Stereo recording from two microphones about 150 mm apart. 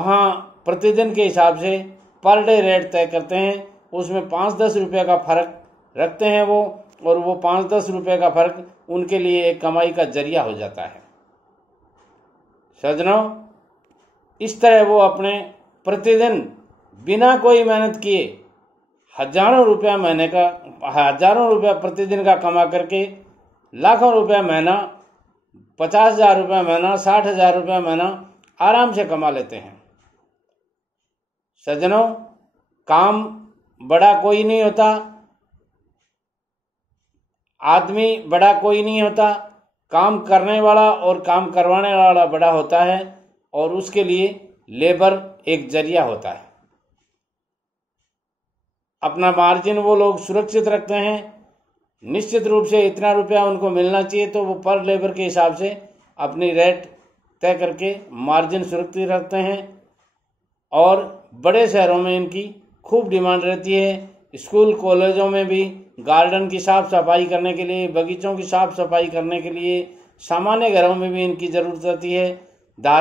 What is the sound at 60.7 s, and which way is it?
Speech, 5° right (ahead or behind).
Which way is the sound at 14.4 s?
5° right (ahead or behind).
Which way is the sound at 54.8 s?
5° right (ahead or behind).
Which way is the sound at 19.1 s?
5° right (ahead or behind).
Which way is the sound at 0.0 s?
5° right (ahead or behind).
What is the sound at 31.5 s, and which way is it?
Music, 5° right (ahead or behind).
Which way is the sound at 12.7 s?
5° right (ahead or behind).